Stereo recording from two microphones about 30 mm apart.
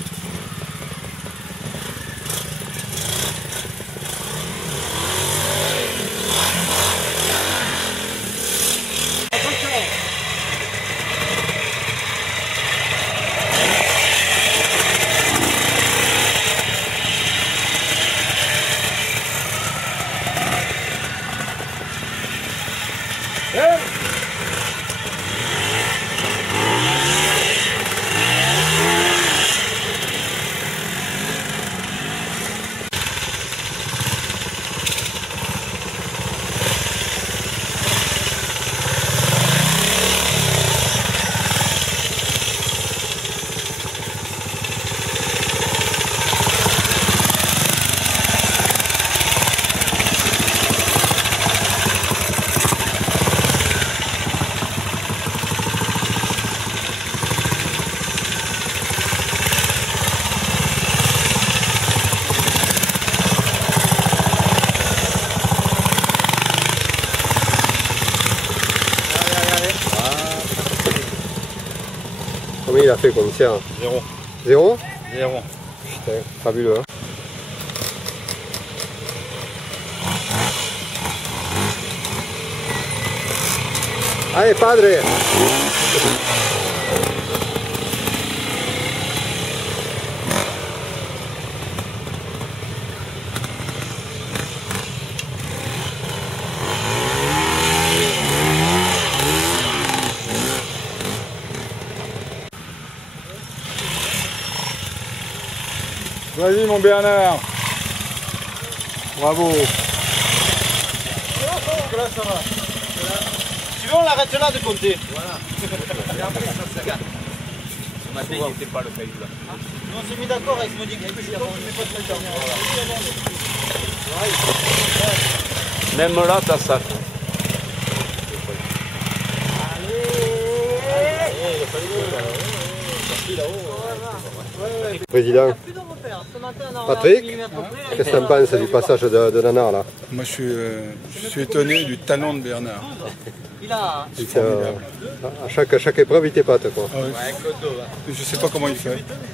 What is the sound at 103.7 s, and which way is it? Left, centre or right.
Vehicle, centre.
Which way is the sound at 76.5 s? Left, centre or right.
Left.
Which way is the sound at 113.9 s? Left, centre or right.
Centre.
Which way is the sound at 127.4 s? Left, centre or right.
Centre.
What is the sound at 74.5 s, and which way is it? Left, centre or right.
Speech, centre.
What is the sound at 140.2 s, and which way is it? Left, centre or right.
A man's voice, centre.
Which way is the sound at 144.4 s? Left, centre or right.
Left.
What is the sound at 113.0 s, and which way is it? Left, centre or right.
Vehicle, centre.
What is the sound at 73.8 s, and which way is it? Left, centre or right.
Speech, centre.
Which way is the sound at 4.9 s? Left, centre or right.
Centre.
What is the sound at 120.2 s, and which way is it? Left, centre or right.
Speech, centre.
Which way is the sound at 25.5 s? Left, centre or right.
Centre.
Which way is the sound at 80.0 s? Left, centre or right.
Centre.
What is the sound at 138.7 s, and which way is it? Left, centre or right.
Speech, left.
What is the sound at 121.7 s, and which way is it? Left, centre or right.
Speech, centre.